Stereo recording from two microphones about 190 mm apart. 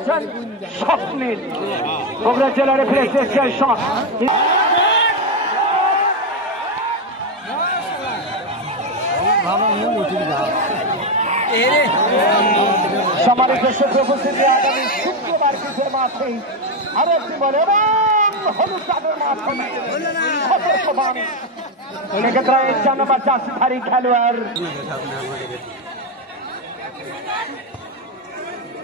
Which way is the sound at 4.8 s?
70° left (ahead or behind).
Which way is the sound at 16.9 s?
40° right (ahead or behind).